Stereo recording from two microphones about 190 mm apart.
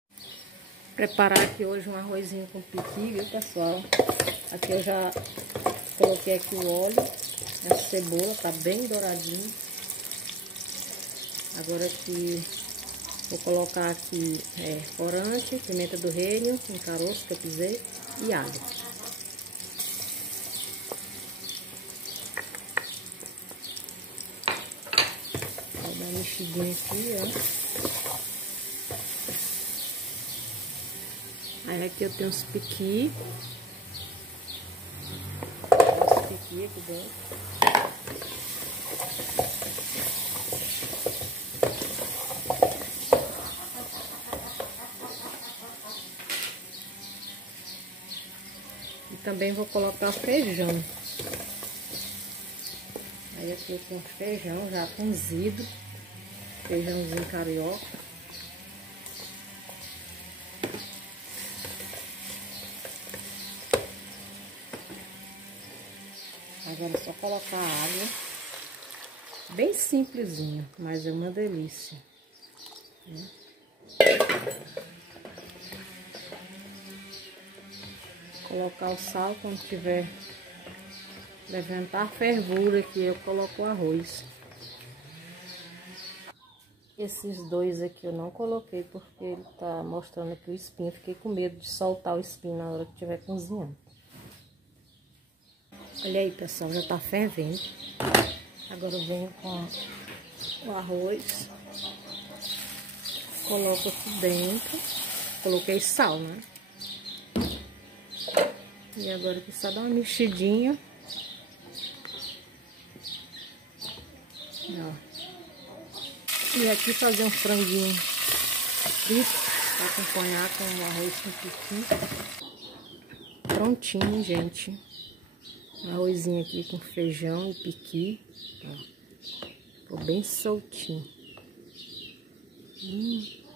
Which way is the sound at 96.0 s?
40° right (ahead or behind).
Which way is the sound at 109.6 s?
55° right (ahead or behind).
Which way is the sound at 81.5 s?
50° right (ahead or behind).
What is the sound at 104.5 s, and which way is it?
Speech, 10° left (ahead or behind).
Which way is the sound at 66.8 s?
45° right (ahead or behind).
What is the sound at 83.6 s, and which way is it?
Speech, 45° right (ahead or behind).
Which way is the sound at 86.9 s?
10° right (ahead or behind).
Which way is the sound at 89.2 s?
15° right (ahead or behind).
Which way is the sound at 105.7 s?
55° right (ahead or behind).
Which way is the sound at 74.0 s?
Centre (ahead or behind).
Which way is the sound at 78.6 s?
55° right (ahead or behind).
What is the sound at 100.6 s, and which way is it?
Speech, 35° right (ahead or behind).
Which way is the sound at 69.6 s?
50° right (ahead or behind).